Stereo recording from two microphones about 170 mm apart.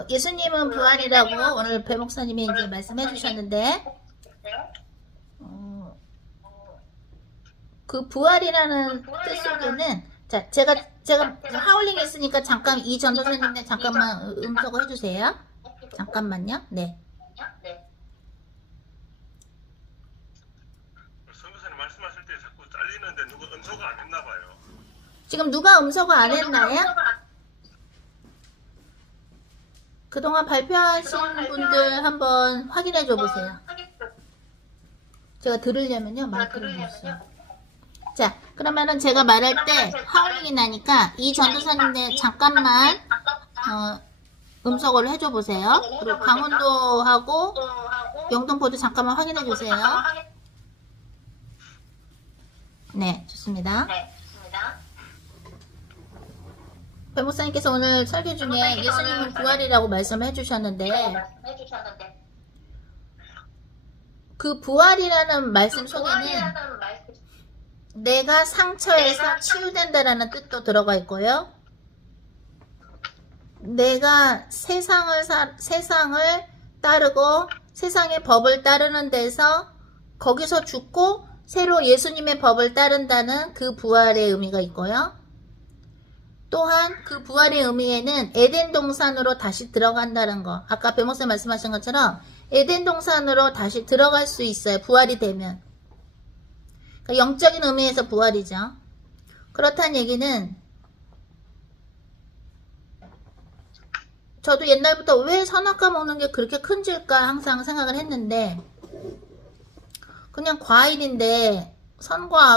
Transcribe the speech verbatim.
예수님은 부활이라고 오늘 배 목사님이 이제 말씀해 주셨는데, 어, 그 부활이라는 뜻 속에는, 자, 제가, 제가 하울링 했으니까 잠깐, 이 전도사님네 잠깐만 음소거 해주세요. 잠깐만요. 네. 선교사님 말씀하실 때 자꾸 잘리는데 누가 음소거 안 했나봐요. 지금 누가 음소거 안 했나요? 그동안 발표하신 분들 한번 확인해 줘 보세요. 제가 들으려면요, 마이크를 줬어요. 자, 그러면은 제가 말할 때 하울링이 나니까 이 전도사님네 잠깐만 어, 음소거를 해줘 보세요. 그리고 강원도하고 영등포도 잠깐만 확인해 주세요. 네, 좋습니다. 배 목사님께서 오늘 설교 중에 예수님은 부활이라고 말씀해 주셨는데, 그 부활이라는 말씀 속에는 내가 상처에서 치유된다라는 뜻도 들어가 있고요, 내가 세상을 사, 세상을 따르고 세상의 법을 따르는 데서 거기서 죽고 새로 예수님의 법을 따른다는 그 부활의 의미가 있고요, 또한 그 부활의 의미에는 에덴 동산으로 다시 들어간다는 거, 아까 배 목사님 말씀하신 것처럼 에덴 동산으로 다시 들어갈 수 있어요. 부활이 되면. 그러니까 영적인 의미에서 부활이죠. 그렇다는 얘기는, 저도 옛날부터 왜 선악과 먹는 게 그렇게 큰 죄일까 항상 생각을 했는데, 그냥 과일인데 선과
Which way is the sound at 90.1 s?
25° left (ahead or behind).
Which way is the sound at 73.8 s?
20° left (ahead or behind).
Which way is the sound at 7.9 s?
25° left (ahead or behind).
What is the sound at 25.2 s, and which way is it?
A woman's voice, 25° left (ahead or behind).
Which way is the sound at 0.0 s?
25° left (ahead or behind).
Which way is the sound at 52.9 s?
25° left (ahead or behind).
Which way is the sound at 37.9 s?
25° left (ahead or behind).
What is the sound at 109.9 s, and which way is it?
Speech, 25° left (ahead or behind).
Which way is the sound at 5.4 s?
30° left (ahead or behind).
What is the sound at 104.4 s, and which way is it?
Speech, 25° left (ahead or behind).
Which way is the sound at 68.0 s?
20° left (ahead or behind).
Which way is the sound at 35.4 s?
25° left (ahead or behind).